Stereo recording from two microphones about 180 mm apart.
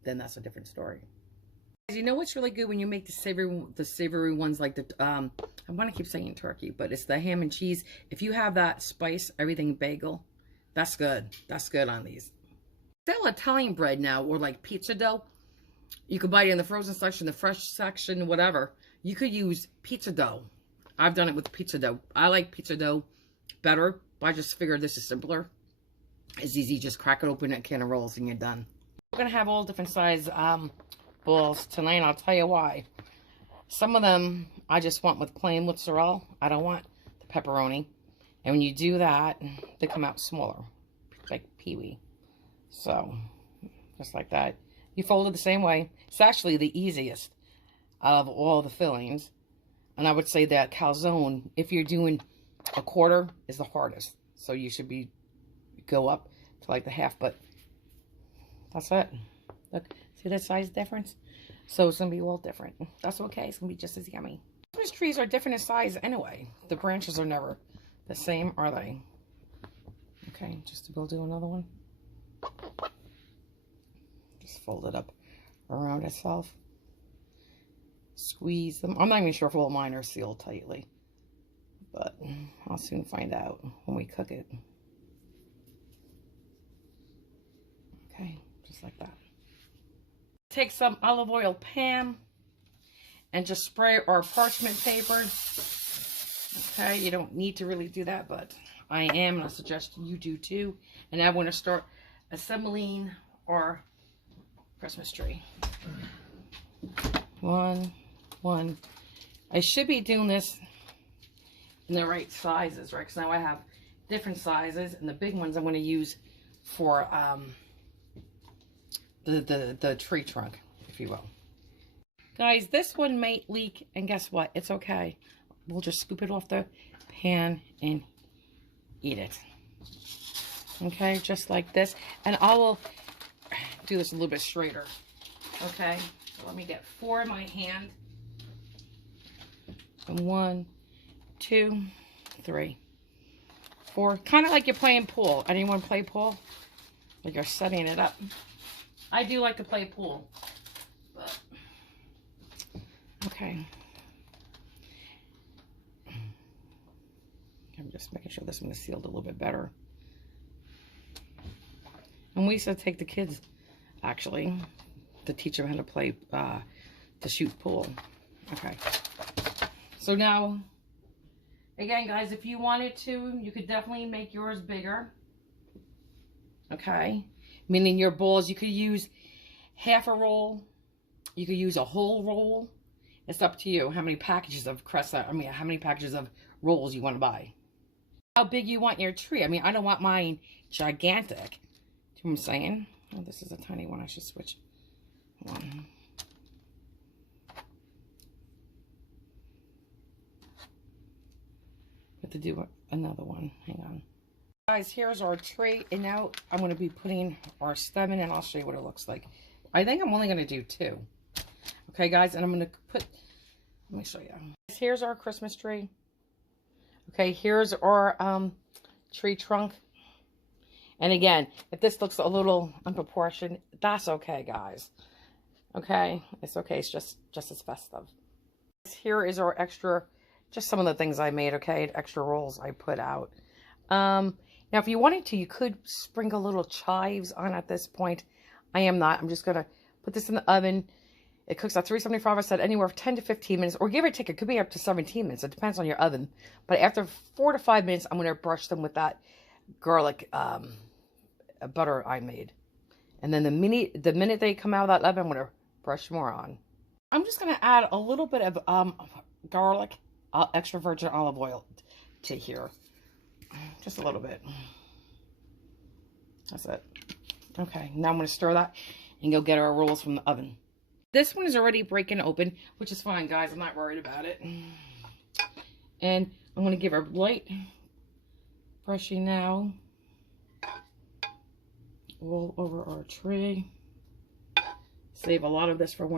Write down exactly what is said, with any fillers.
then that's a different story. You know what's really good when you make the savory, the savory ones like the, um, I want to keep saying turkey, but it's the ham and cheese. If you have that spice, everything bagel, that's good. That's good on these. Sell Italian bread now, or like pizza dough. You could buy it in the frozen section, the fresh section, whatever. You could use pizza dough. I've done it with pizza dough. I like pizza dough better, but I just figured this is simpler. It's easy. Just crack it open, a can of rolls, and you're done. We're going to have all different size um, balls tonight, and I'll tell you why. Some of them I just want with plain mozzarella. I don't want the pepperoni. And when you do that, they come out smaller, like peewee. So, just like that. You fold it the same way. It's actually the easiest of all the fillings. And I would say that calzone, if you're doing a quarter, is the hardest. So you should be go up to like the half, but that's it. Look, see that size difference? So it's going to be all different. That's okay. It's going to be just as yummy. Christmas trees are different in size anyway. The branches are never the same, are they? Okay, just to go do another one. Just fold it up around itself. Squeeze them. I'm not even sure if all mine are sealed tightly, but I'll soon find out when we cook it. Okay, just like that. Take some olive oil pan and just spray our parchment paper. Okay, you don't need to really do that, but I am, and I suggest you do too. And now we're going to start assembling our Christmas tree. One, one. I should be doing this in the right sizes, right? Because now I have different sizes, and the big ones I'm going to use for um, the, the, the tree trunk, if you will. Guys, this one may leak, and guess what? It's okay. We'll just scoop it off the pan and eat it. Okay, just like this. And I will do this a little bit straighter. Okay, so let me get four in my hand. And one, two, three, four. Kind of like you're playing pool. Anyone play pool? Like you're setting it up. I do like to play pool. But, okay. I'm just making sure this one is sealed a little bit better. And we used to take the kids, actually, to teach them how to play, uh, to shoot pool. Okay. So now, again, guys, if you wanted to, you could definitely make yours bigger. Okay. Meaning your balls, you could use half a roll. You could use a whole roll. It's up to you how many packages of Cressa, I mean, how many packages of rolls you want to buy. How big you want your tree. I mean, I don't want mine gigantic. Do you know what I'm saying? Oh, this is a tiny one. I should switch. One. Have to do another one. Hang on. Guys, here's our tree. And now I'm going to be putting our stem in, and I'll show you what it looks like. I think I'm only going to do two. Okay, guys, and I'm going to put, let me show you. Here's our Christmas tree. Okay, here's our um, tree trunk. And again, if this looks a little unproportioned, that's okay, guys. Okay, it's okay. It's just, just as festive. Here is our extra, just some of the things I made, okay? Extra rolls I put out. Um, now, if you wanted to, you could sprinkle little chives on at this point. I am not. I'm just going to put this in the oven. It cooks at three seventy-five, I said, anywhere from ten to fifteen minutes, or give or take, it could be up to seventeen minutes. It depends on your oven. But after four to five minutes, I'm going to brush them with that garlic um, butter I made. And then the minute, the minute they come out of that oven, I'm going to brush more on. I'm just going to add a little bit of um, garlic, uh, extra virgin olive oil to here. Just a little bit. That's it. Okay, now I'm going to stir that and go get our rolls from the oven. This one is already breaking open, which is fine, guys. I'm not worried about it. And I'm going to give her light brushing now all over our tray. Save a lot of this for when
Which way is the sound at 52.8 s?
55° right (ahead or behind).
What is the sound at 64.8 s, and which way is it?
Speech, 55° right (ahead or behind).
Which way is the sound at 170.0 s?
60° right (ahead or behind).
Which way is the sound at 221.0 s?
10° left (ahead or behind).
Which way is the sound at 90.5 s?
50° right (ahead or behind).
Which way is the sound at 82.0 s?
50° right (ahead or behind).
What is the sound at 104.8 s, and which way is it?
A woman's voice, 75° right (ahead or behind).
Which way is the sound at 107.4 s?
55° right (ahead or behind).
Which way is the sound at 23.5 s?
70° right (ahead or behind).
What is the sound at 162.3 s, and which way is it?
Speech, 55° right (ahead or behind).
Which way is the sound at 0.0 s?
65° right (ahead or behind).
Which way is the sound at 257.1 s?
40° right (ahead or behind).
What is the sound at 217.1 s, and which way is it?
Speech, centre (ahead or behind).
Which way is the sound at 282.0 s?
65° right (ahead or behind).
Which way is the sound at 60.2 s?
45° right (ahead or behind).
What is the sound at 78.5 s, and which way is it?
Speech, 55° right (ahead or behind).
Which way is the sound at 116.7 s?
55° right (ahead or behind).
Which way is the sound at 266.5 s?
45° right (ahead or behind).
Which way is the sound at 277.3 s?
60° right (ahead or behind).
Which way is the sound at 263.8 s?
45° right (ahead or behind).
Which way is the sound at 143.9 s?
50° right (ahead or behind).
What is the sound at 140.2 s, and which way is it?
Speech, 55° right (ahead or behind).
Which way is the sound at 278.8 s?
60° right (ahead or behind).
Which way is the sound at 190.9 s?
55° right (ahead or behind).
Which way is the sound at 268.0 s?
35° right (ahead or behind).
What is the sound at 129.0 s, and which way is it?
Speech, 55° right (ahead or behind).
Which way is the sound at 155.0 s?
55° right (ahead or behind).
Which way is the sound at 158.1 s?
55° right (ahead or behind).